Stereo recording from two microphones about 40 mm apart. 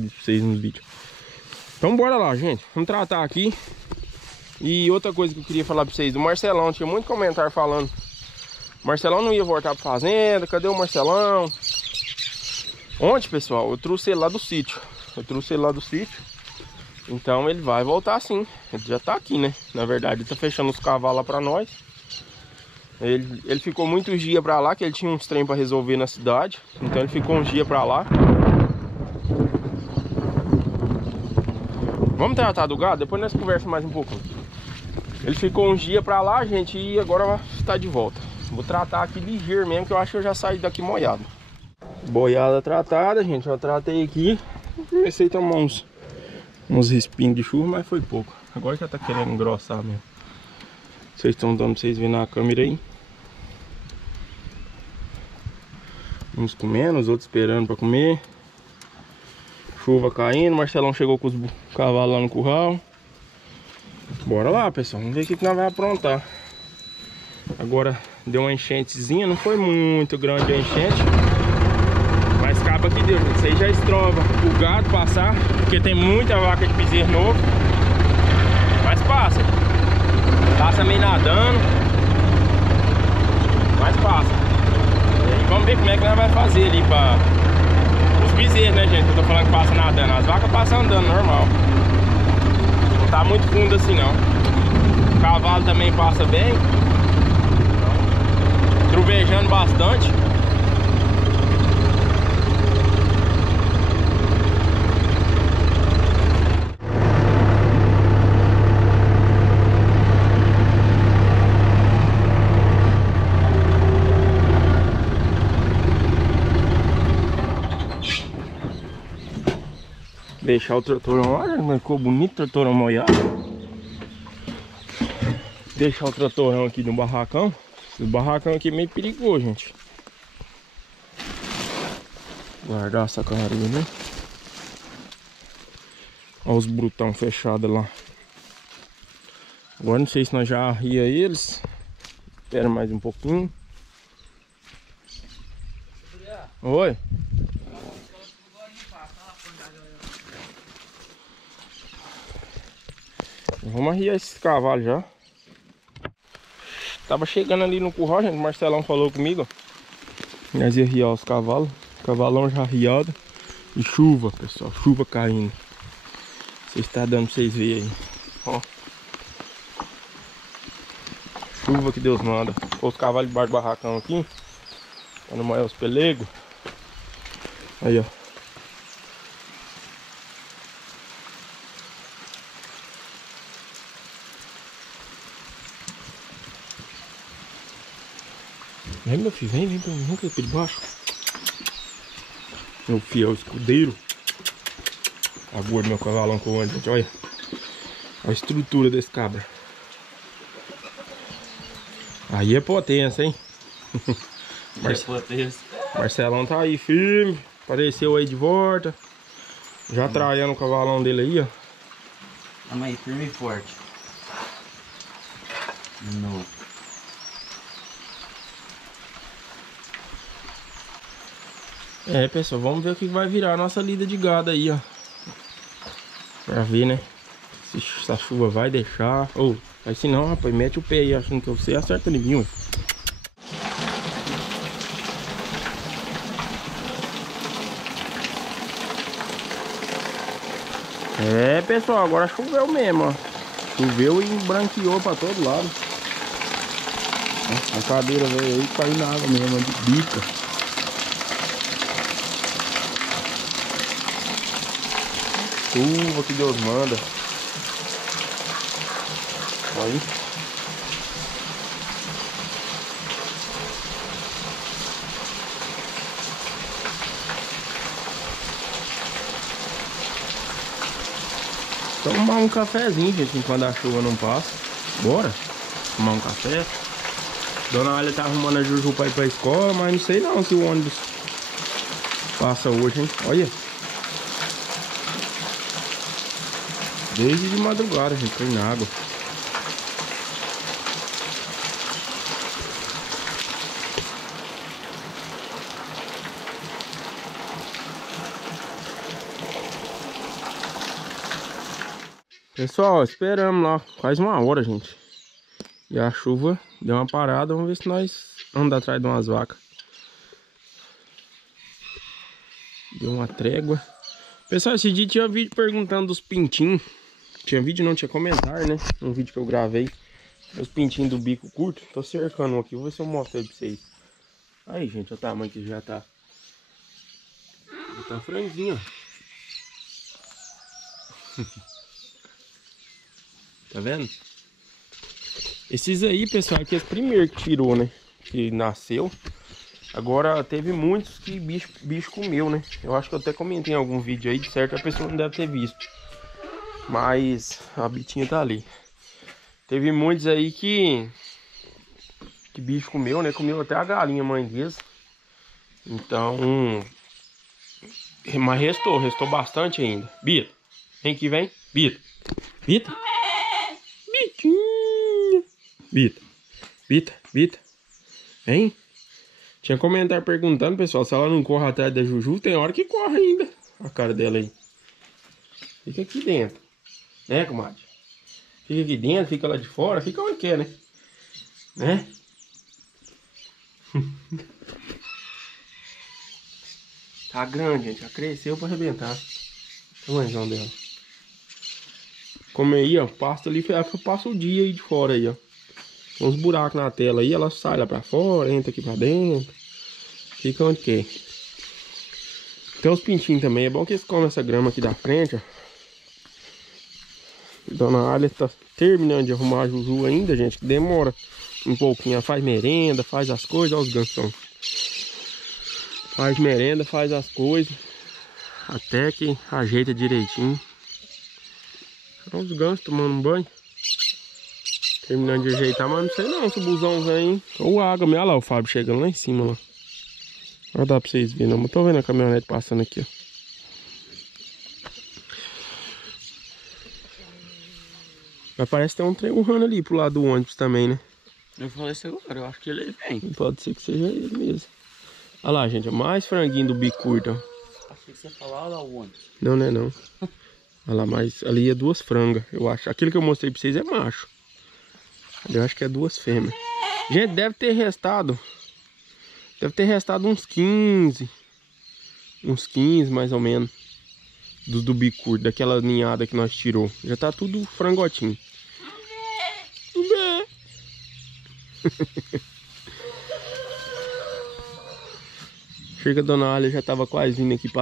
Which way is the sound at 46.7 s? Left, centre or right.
Left.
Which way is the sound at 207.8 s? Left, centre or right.
Left.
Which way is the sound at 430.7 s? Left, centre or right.
Left.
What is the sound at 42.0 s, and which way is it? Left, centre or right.
Speech, centre.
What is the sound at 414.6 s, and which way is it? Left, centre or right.
Rodents, centre.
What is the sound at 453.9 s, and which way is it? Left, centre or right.
Speech, left.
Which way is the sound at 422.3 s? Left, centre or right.
Left.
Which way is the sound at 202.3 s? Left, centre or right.
Left.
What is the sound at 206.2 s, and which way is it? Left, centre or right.
Speech, left.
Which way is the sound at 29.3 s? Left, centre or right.
Left.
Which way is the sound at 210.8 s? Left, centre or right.
Left.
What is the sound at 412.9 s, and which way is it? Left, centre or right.
Speech, left.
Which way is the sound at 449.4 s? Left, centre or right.
Left.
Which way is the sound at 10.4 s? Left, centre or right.
Left.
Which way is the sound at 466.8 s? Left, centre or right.
Left.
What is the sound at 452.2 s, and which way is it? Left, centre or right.
Speech, left.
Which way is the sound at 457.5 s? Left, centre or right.
Left.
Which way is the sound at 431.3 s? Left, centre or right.
Left.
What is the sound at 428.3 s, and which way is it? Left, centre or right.
Speech, left.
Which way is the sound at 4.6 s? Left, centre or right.
Left.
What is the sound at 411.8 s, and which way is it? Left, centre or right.
Speech, left.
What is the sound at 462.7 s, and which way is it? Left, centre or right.
Speech, left.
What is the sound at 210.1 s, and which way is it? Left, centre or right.
Speech, left.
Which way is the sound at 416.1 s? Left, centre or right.
Left.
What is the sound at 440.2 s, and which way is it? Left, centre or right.
Speech, left.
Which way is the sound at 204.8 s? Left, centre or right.
Left.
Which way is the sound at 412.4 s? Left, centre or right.
Left.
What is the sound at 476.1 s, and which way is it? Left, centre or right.
Speech, left.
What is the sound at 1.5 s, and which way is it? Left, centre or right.
Speech, left.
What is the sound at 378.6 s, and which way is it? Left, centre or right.
Speech, left.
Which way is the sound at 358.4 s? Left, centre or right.
Left.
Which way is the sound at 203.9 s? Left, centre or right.
Left.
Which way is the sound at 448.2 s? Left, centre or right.
Left.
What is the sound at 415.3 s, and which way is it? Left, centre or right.
Squeal, left.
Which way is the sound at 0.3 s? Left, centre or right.
Left.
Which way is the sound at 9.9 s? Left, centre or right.
Left.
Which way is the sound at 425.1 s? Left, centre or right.
Left.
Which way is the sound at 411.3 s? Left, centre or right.
Left.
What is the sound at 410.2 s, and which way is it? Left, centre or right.
Speech, left.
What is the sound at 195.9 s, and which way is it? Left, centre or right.
Speech, left.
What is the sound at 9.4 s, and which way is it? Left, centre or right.
Speech, left.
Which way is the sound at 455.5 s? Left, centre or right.
Left.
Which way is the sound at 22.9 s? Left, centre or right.
Left.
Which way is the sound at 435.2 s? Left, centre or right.
Left.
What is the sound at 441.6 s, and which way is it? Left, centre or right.
Speech, left.